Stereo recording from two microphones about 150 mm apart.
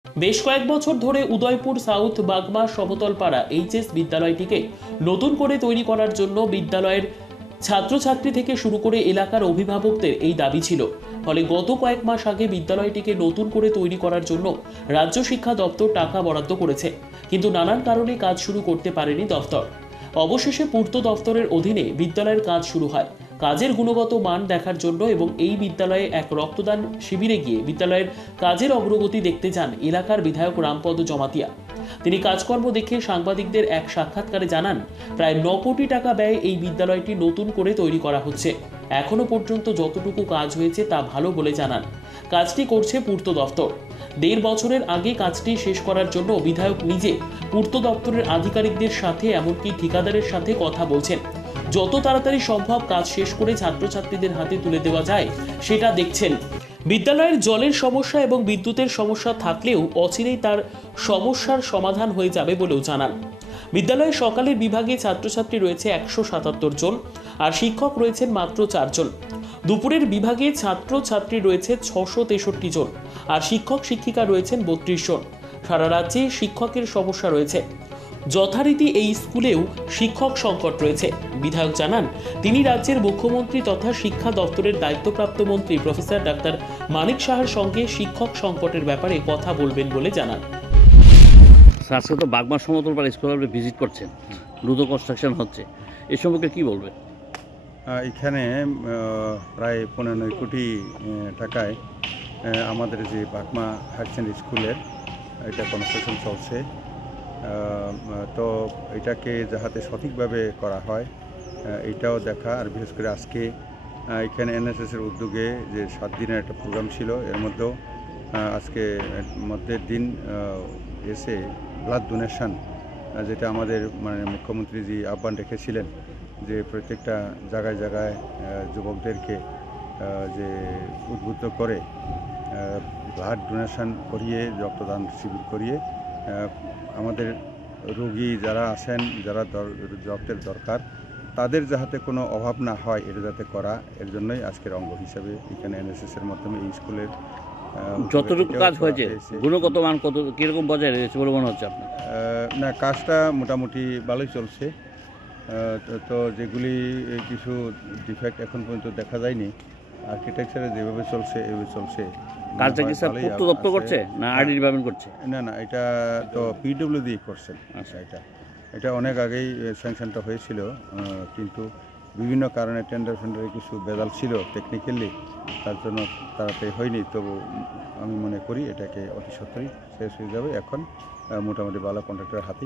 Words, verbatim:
বেশ কয়েক বছর ধরে উদয়পুর সাউথ বাগমা সমতলপাড়া এইচএস বিদ্যালয়টিকে নতুন করে তৈরি করার জন্য বিদ্যালয়ের ছাত্রছাত্রী থেকে শুরু করে এলাকার অভিভাবকদের এই দাবি ছিল। ফলে গত কয়েক মাস আগে বিদ্যালয়টিকে নতুন করে তৈরি করার জন্য রাজ্য শিক্ষা দপ্তর টাকা বরাদ্দ করেছে, কিন্তু নানান কারণে কাজ শুরু করতে পারেনি দপ্তর। অবশেষে পূর্ত দপ্তরের অধীনে বিদ্যালয়ের কাজ শুরু হয়। কাজের গুণগত মান দেখার জন্য এবং এই বিদ্যালয়ে এক রক্তদান শিবিরে গিয়ে বিদ্যালয়ের কাজের অগ্রগতি দেখতে যান এলাকার বিধায়ক রামপদ জমাতিয়া। তিনি কাজকর্ম দেখে সাংবাদিকদের এক সাক্ষাৎকারে জানান, প্রায় ন কোটি টাকা ব্যয়ে এই বিদ্যালয়টি নতুন করে তৈরি করা হচ্ছে। এখনো পর্যন্ত যতটুকু কাজ হয়েছে তা ভালো বলে জানান। কাজটি করছে পূর্ত দপ্তর। দেড় বছরের আগে কাজটি শেষ করার জন্য বিধায়ক নিজে পূর্ত দপ্তরের আধিকারিকদের সাথে এমনকি ঠিকাদারের সাথে কথা বলছেন। যত তাড়াতাড়ি সম্ভব কাজ শেষ করে ছাত্রছাত্রীদের হাতে তুলে দেওয়া যায় সেটা দেখছেন। বিদ্যালয়ের জলের সমস্যা এবং বিদ্যুতের সমস্যা থাকলেও অচিরেই তার সমস্যার সমাধান হয়ে যাবে বলেও জানান। বিদ্যালয়ে সকালের বিভাগে ছাত্রছাত্রী রয়েছে একশো সাতাত্তর জন আর শিক্ষক রয়েছেন মাত্র চারজন। দুপুরের বিভাগে ছাত্রছাত্রী রয়েছে ছশো তেষট্টি জন আর শিক্ষক শিক্ষিকা রয়েছেন বত্রিশ জন। সারা রাজ্যে শিক্ষকের সমস্যা রয়েছে। যথারীতি এই স্কুলেও শিক্ষক সংকট রয়েছে। বিধায়ক জানান, তিনি রাজ্যের মুখ্যমন্ত্রী তথা শিক্ষা দপ্তরের দায়িত্বপ্রাপ্ত মন্ত্রী প্রফেসর ডাক্তার মানিক সাহার সঙ্গে শিক্ষক সংকটের ব্যাপারে কথা বলবেন বলে জানান। আজকে তো বাগমা সমতলপাড়া স্কুলে আপনি ভিজিট করছেন, দ্রুত কনস্ট্রাকশন হচ্ছে, এ সম্পর্কে কী বলবেন? এখানে প্রায় পনেরো কোটি টাকায় আমাদের যে বাগমা হায়ার সেকেন্ডারি স্কুলের এটা কনস্ট্রাকশন চলছে। তো এটাকে যাহাতে সঠিকভাবে করা হয় এইটাও দেখা, আর বিশেষ করে আজকে এখানে এনএসএসের উদ্যোগে যে সাত দিনের একটা প্রোগ্রাম ছিল, এর মধ্যেও আজকে মধ্যের দিন এসে ব্লাড ডোনেশন, যেটা আমাদের মানে মুখ্যমন্ত্রীজি আহ্বান রেখেছিলেন যে প্রত্যেকটা জায়গায় জায়গায় যুবকদেরকে যে উদ্বুদ্ধ করে ব্লাড ডোনেশন করিয়ে রক্তদান শিবির করিয়ে আমাদের রোগী যারা আছেন, যারা রক্তের দরকার, তাদের যাতে কোনো অভাব না হয় এটা যাতে করা, এর জন্যই আজকের অঙ্গ হিসাবে এখানে এনএসএসের মাধ্যমে এই স্কুলের যতটুকু কাজ হয়েছে গুণগত মান কত কীরকম বজায় রয়েছে বলে মনে হচ্ছে আপনার? না, কাজটা মোটামুটি ভালোই চলছে। তো যেগুলি কিছু ডিফেক্ট এখন পর্যন্ত দেখা যায়নি, আর্কিটেকচারে যেভাবে চলছে এভাবে চলছে। কাজটা কি স্যার পূর্ত দপ্তর করছে না আরডি ডিপার্টমেন্ট করছে? না না, এটা তো পিডব্লিউ দিয়ে করছেন। আচ্ছা, এটা এটা অনেক আগেই স্যাংশনটা হয়েছিল, কিন্তু বিভিন্ন কারণে টেন্ডার ফেন্ডারে কিছু বেদাল ছিল টেকনিক্যালি, তার জন্য তাড়াতাড়ি হয়নি। তবু আমি মনে করি এটাকে অতি সত্বরই শেষ হয়ে যাবে। এখন মোটামুটি ভালো কন্ট্রাক্টরের হাতে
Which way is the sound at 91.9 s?
10° left (ahead or behind).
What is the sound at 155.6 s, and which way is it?
A man's voice, 5° left (ahead or behind).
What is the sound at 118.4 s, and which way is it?
Speech, 10° left (ahead or behind).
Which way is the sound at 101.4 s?
10° left (ahead or behind).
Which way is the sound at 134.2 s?
15° left (ahead or behind).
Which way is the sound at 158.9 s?
15° left (ahead or behind).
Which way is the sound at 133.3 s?
5° left (ahead or behind).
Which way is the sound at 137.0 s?
10° left (ahead or behind).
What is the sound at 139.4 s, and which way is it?
A man's voice, 10° left (ahead or behind).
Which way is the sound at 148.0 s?
15° left (ahead or behind).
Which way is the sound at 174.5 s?
20° left (ahead or behind).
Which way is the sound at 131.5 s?
10° left (ahead or behind).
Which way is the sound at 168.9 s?
10° left (ahead or behind).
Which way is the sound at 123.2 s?
15° left (ahead or behind).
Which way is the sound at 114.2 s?
15° left (ahead or behind).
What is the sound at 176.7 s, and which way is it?
Speech, 5° left (ahead or behind).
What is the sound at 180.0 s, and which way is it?
Speech, 20° left (ahead or behind).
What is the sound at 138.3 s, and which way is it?
Speech, 20° left (ahead or behind).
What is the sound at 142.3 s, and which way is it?
Speech, 25° left (ahead or behind).